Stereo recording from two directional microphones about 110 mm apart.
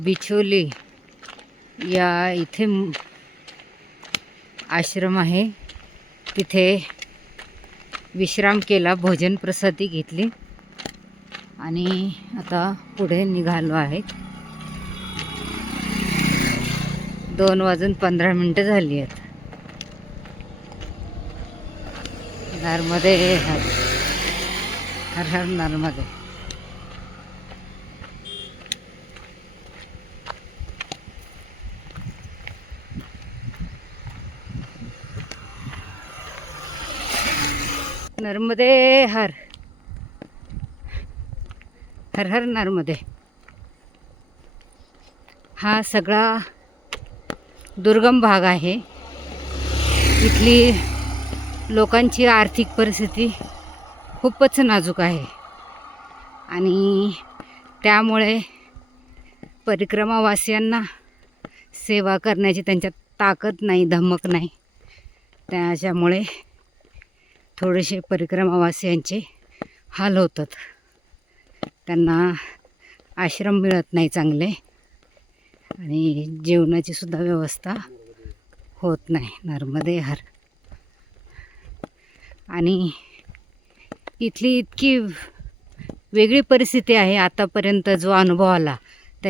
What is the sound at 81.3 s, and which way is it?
Sniff, 10° right (ahead or behind).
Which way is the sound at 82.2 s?
5° right (ahead or behind).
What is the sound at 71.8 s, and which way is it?
Speech, 5° right (ahead or behind).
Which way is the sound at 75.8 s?
5° right (ahead or behind).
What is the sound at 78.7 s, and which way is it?
Speech, 20° right (ahead or behind).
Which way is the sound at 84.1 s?
5° right (ahead or behind).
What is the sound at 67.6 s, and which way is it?
Speech, 10° right (ahead or behind).